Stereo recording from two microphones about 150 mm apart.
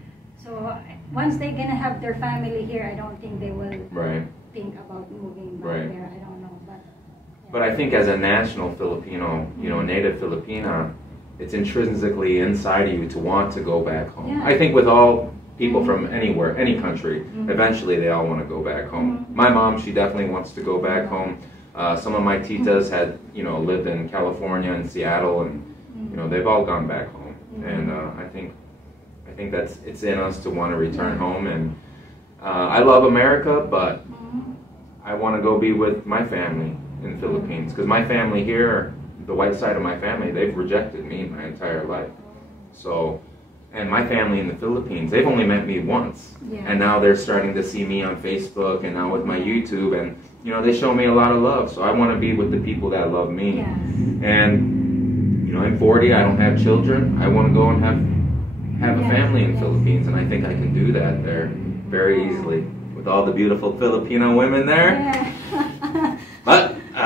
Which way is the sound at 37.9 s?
15° left (ahead or behind).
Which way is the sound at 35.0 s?
15° left (ahead or behind).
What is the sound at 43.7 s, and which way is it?
Speech, 15° left (ahead or behind).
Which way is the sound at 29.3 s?
15° left (ahead or behind).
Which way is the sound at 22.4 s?
15° left (ahead or behind).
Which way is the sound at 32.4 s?
20° left (ahead or behind).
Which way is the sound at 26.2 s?
15° left (ahead or behind).